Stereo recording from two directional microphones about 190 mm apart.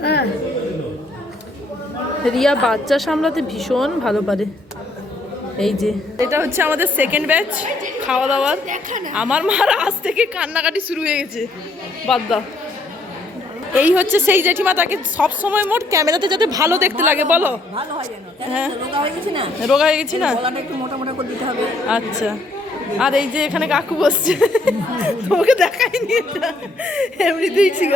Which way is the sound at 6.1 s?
15° right (ahead or behind).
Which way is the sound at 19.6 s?
Centre (ahead or behind).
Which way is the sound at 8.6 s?
40° right (ahead or behind).